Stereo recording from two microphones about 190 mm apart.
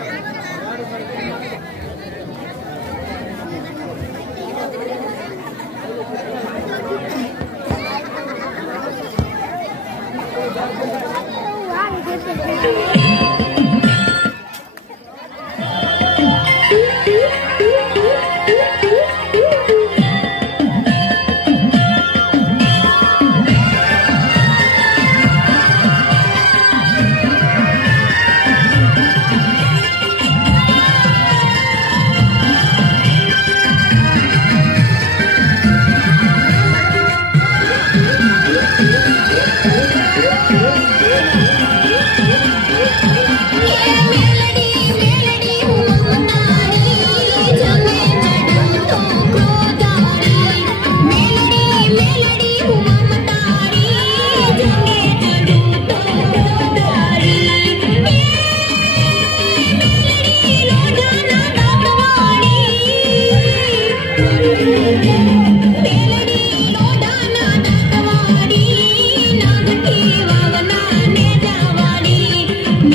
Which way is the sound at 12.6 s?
30° right (ahead or behind).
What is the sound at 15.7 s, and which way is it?
Music, 30° right (ahead or behind).